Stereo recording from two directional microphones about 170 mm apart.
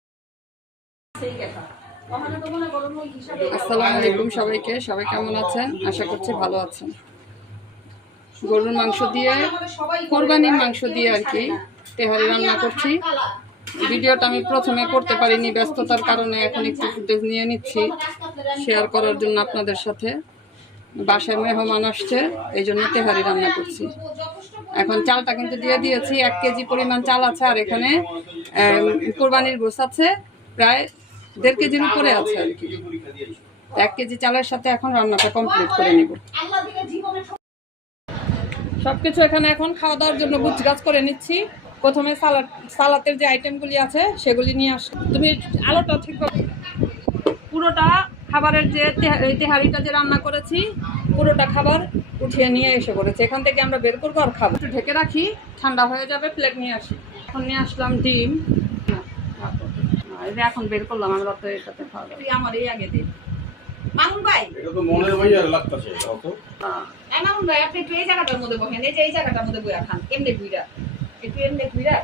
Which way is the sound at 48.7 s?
10° left (ahead or behind).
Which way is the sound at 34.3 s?
45° left (ahead or behind).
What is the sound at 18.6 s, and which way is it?
A woman's voice, 30° left (ahead or behind).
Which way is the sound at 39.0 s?
35° left (ahead or behind).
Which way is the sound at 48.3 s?
5° right (ahead or behind).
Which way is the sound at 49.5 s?
30° left (ahead or behind).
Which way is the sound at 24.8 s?
30° left (ahead or behind).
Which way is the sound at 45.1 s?
10° left (ahead or behind).